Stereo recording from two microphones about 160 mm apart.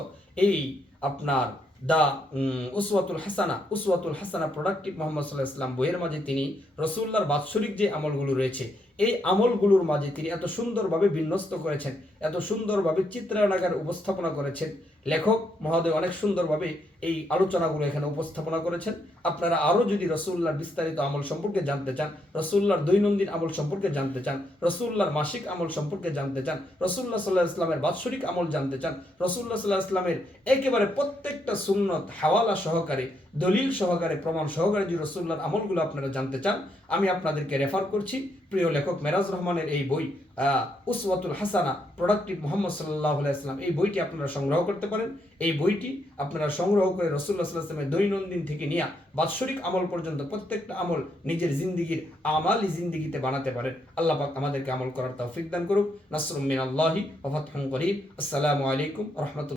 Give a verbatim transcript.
এই আপনার দা উসওয়াতুল হাসানা উসওয়াতুল হাসানা প্রোডাক্টিভ মোহাম্মদ সাল্লাল্লাহু আলাইহি ওয়াসাল্লাম বইয়ের মাঝে তিনি রাসূলুল্লাহর বাৎসরিক যে আমলগুলো রয়েছে এই আমলগুলোর মাঝে তিনি এত সুন্দরভাবে বিন্যস্ত করেছেন, এত সুন্দরভাবে চিত্রায়নাকারে উপস্থাপনা করেছেন। লেখক মহোদয় অনেক সুন্দরভাবে এই আলোচনাগুলো এখানে উপস্থাপনা করেছেন। আপনারা আরও যদি রাসূলুল্লাহর বিস্তারিত আমল সম্পর্কে জানতে চান, রাসূলুল্লাহর দৈনন্দিন আমল সম্পর্কে জানতে চান, রাসূলুল্লাহর মাসিক আমল সম্পর্কে জানতে চান, রাসূলুল্লাহ সাল্লাল্লাহু আলাইহি ওয়াসাল্লামের বাৎসরিক আমল জানতে চান, রাসূলুল্লাহ সাল্লাল্লাহু আলাইহি ওয়াসাল্লামের একেবারে প্রত্যেকটা সুন্নত হাওয়ালা সহকারে, দলিল সহকারে, প্রমাণ সহকারে যদি রাসূলুল্লাহর আমলগুলো আপনারা জানতে চান, আমি আপনাদেরকে রেফার করছি প্রিয় লেখক মেরাজ রহমানের এই বই উসওয়াতুল হাসানা প্রোডাক্টিভ মোহাম্মদ সাল্লাল্লাহু আলাইহি ওয়াসাল্লাম। এই বইটি আপনারা সংগ্রহ করতে পারেন। এই বইটি আপনারা সংগ্রহ করে রাসূলুল্লাহ সাল্লাল্লাহু আলাইহি ওয়াসাল্লামের দৈনন্দিন থেকে নিয়ে বাৎসরিক আমল পর্যন্ত প্রত্যেকটা আমল নিজের জিন্দিগির আমালি জিন্দিগিতে বানাতে পারেন। আল্লাহ পাক আমাদেরকে আমল করার তৌফিক দান করুক। নাসরুম মিনাল্লাহি ওয়া ফাতহুন করিব। আসসালামু আলাইকুম ওয়া রাহমাতুল্লাহ।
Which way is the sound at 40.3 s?
10° left (ahead or behind).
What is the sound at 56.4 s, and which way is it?
Speech, 5° left (ahead or behind).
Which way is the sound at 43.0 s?
10° left (ahead or behind).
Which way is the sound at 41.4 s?
35° left (ahead or behind).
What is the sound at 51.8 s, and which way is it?
Speech, 10° left (ahead or behind).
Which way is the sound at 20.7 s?
10° left (ahead or behind).